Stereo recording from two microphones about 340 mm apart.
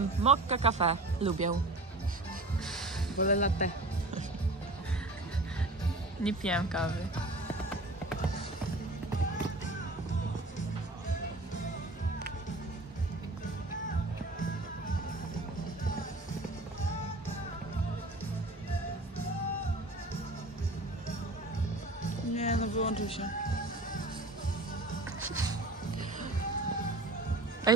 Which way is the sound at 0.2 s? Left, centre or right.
Centre.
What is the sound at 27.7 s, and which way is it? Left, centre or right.
Speech, centre.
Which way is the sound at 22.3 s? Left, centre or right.
Centre.